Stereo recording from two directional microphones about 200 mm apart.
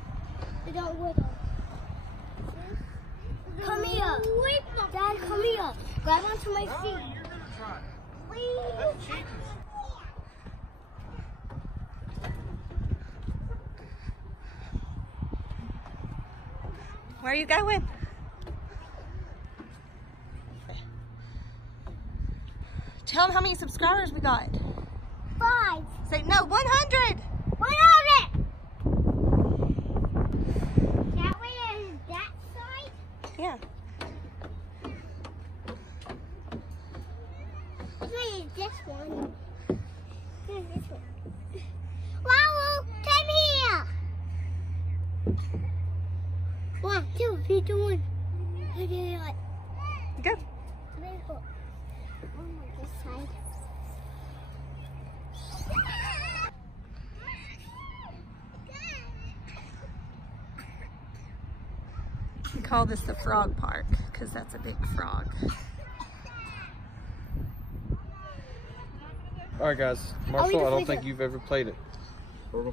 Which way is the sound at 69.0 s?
35° left (ahead or behind).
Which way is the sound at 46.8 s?
Centre (ahead or behind).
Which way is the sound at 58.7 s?
55° left (ahead or behind).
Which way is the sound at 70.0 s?
25° left (ahead or behind).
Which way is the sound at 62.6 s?
20° left (ahead or behind).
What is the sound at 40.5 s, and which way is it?
Speech, 10° left (ahead or behind).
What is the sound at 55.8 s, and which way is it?
Dog, 55° left (ahead or behind).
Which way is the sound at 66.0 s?
35° left (ahead or behind).